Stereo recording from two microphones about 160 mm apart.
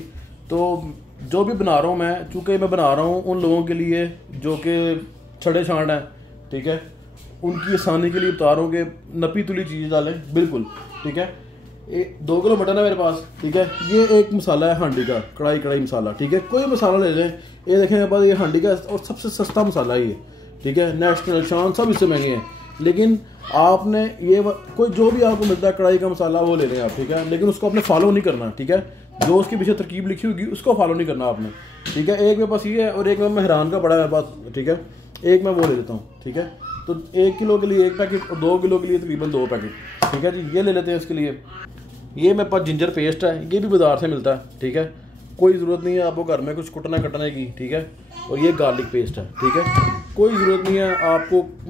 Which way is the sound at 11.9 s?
30° left (ahead or behind).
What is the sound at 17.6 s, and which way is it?
Speech, 25° left (ahead or behind).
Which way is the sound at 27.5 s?
20° left (ahead or behind).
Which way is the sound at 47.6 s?
10° left (ahead or behind).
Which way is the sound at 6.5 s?
25° left (ahead or behind).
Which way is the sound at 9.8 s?
25° left (ahead or behind).